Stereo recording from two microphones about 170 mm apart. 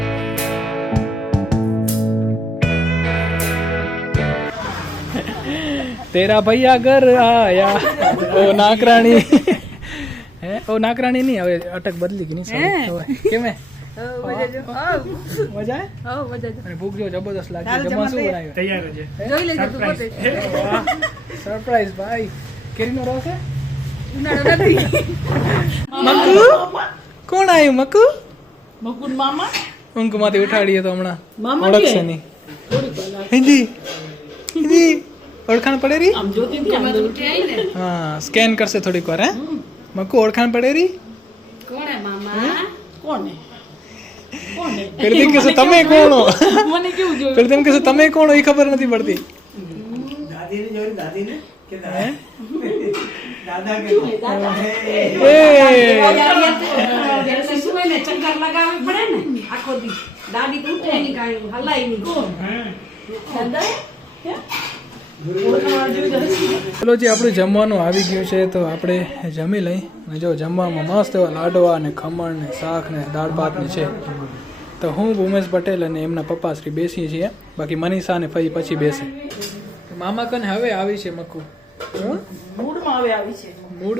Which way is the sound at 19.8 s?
55° right (ahead or behind).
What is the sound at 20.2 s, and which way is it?
Speech, 45° right (ahead or behind).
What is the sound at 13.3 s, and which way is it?
Speech, 15° left (ahead or behind).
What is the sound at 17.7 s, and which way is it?
Speech, 30° left (ahead or behind).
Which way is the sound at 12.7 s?
25° right (ahead or behind).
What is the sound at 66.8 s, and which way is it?
Speech, centre (ahead or behind).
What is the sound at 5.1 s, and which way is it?
Speech, 10° right (ahead or behind).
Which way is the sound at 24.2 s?
15° left (ahead or behind).